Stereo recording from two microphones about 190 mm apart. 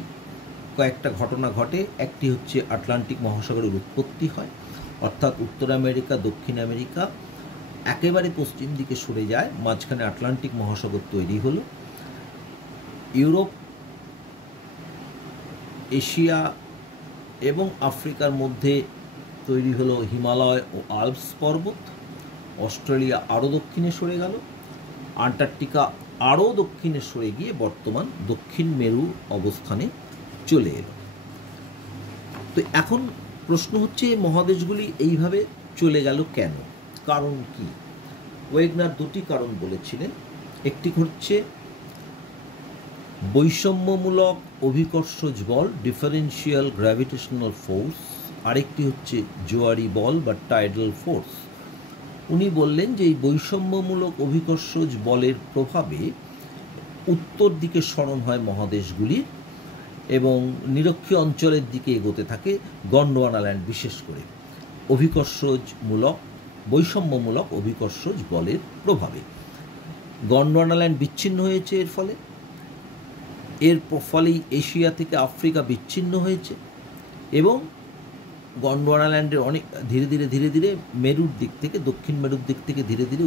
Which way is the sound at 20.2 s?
60° left (ahead or behind).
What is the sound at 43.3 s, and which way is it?
Speech, 60° left (ahead or behind).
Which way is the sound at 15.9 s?
60° left (ahead or behind).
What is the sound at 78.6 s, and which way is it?
Speech, 60° left (ahead or behind).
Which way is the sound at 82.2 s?
60° left (ahead or behind).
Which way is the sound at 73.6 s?
60° left (ahead or behind).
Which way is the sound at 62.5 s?
55° left (ahead or behind).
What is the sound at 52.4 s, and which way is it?
Speech, 60° left (ahead or behind).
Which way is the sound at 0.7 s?
65° left (ahead or behind).